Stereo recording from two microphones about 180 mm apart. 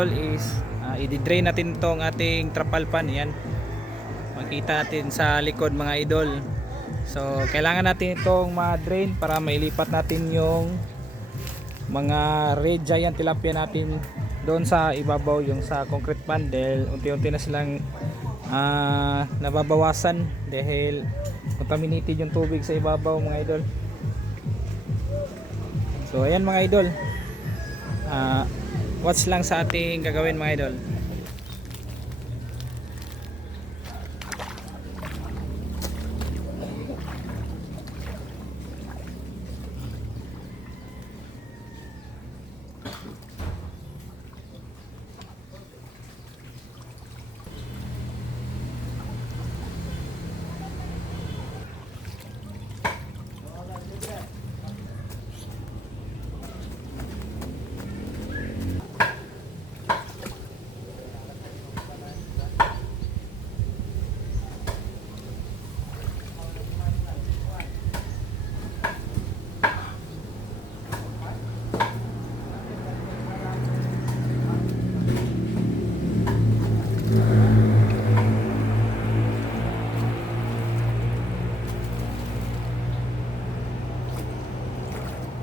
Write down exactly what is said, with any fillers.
is uh, i-drain natin tong ating trapal pan. Yan, makita natin sa likod mga idol. So kailangan natin itong ma-drain para mailipat natin yung mga red giant tilapia natin doon sa ibabaw, yung sa concrete pan, dahil unti-unti na silang uh, nababawasan dahil contaminated yung tubig sa ibabaw mga idol. So ayan mga idol, uh, watch lang sa ating gagawin mga idol.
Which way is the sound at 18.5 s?
15° right (ahead or behind).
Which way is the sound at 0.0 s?
10° left (ahead or behind).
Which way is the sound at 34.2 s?
5° right (ahead or behind).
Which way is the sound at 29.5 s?
Centre (ahead or behind).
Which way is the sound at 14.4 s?
5° right (ahead or behind).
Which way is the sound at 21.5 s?
15° right (ahead or behind).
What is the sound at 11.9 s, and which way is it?
Speech, 15° right (ahead or behind).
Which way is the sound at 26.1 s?
20° right (ahead or behind).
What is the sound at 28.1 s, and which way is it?
Speech, 20° right (ahead or behind).